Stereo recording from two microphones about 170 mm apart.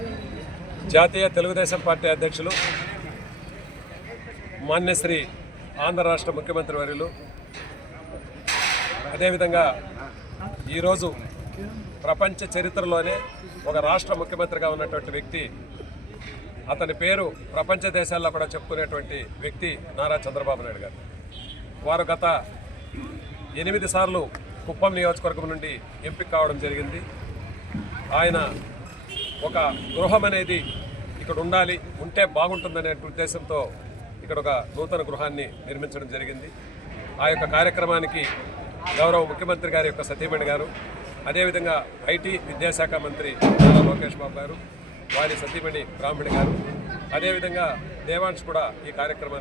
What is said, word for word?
జాతీయ తెలుగుదేశం పార్టీ అధ్యక్షులు మాన్యశ్రీ ఆంధ్ర రాష్ట్ర ముఖ్యమంత్రి వర్యులు, అదేవిధంగా ఈరోజు ప్రపంచ చరిత్రలోనే ఒక రాష్ట్ర ముఖ్యమంత్రిగా ఉన్నటువంటి వ్యక్తి, అతని పేరు ప్రపంచ దేశాల్లో కూడా చెప్పుకునేటువంటి వ్యక్తి నారా చంద్రబాబు నాయుడు గారు. వారు గత ఎనిమిది సార్లు కుప్పం నియోజకవర్గం నుండి ఎంపిక కావడం జరిగింది. ఆయన ఒక గృహం అనేది ఇక్కడ ఉండాలి, ఉంటే బాగుంటుందనే ఉద్దేశంతో ఇక్కడ ఒక నూతన గృహాన్ని నిర్మించడం జరిగింది. ఆ యొక్క కార్యక్రమానికి గౌరవ ముఖ్యమంత్రి గారి యొక్క సతీమణి గారు, అదేవిధంగా ఐటీ విద్యాశాఖ మంత్రి నారా లోకేష్ బాబు గారు, వారి సతీమణి బ్రాహ్మణి గారు, అదేవిధంగా దేవాంశ్ కూడా ఈ కార్యక్రమాన్ని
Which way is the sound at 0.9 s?
35° left (ahead or behind).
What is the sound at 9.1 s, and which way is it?
A man's voice, 35° left (ahead or behind).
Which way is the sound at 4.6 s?
35° left (ahead or behind).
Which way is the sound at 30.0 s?
30° left (ahead or behind).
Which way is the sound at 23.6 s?
30° left (ahead or behind).